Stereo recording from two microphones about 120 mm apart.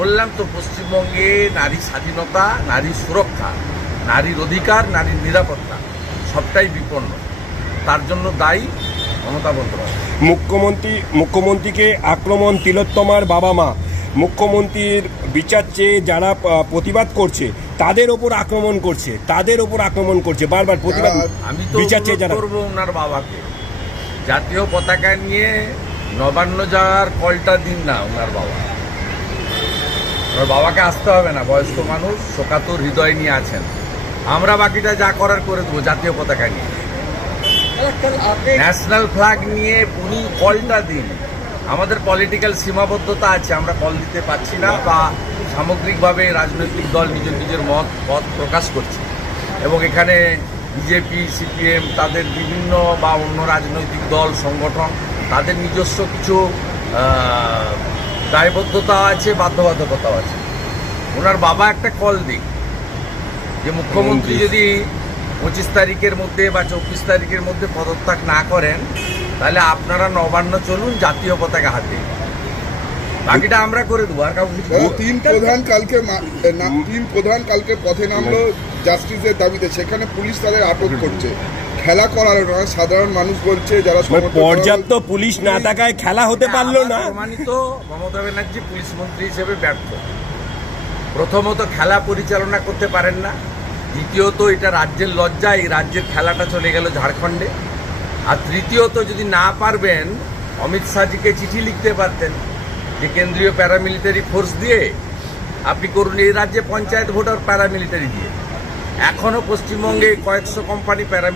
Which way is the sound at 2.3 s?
20° left (ahead or behind).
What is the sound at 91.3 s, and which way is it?
Speech, 25° left (ahead or behind).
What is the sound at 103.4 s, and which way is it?
Speech, 20° left (ahead or behind).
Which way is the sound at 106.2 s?
25° left (ahead or behind).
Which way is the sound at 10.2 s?
55° left (ahead or behind).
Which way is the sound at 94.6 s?
20° left (ahead or behind).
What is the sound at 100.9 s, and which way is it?
Speech, 25° left (ahead or behind).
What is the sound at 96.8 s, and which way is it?
Speech, 20° left (ahead or behind).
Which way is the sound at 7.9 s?
20° left (ahead or behind).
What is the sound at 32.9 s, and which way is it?
Speech, 25° left (ahead or behind).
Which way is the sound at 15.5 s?
50° left (ahead or behind).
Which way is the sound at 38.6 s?
25° left (ahead or behind).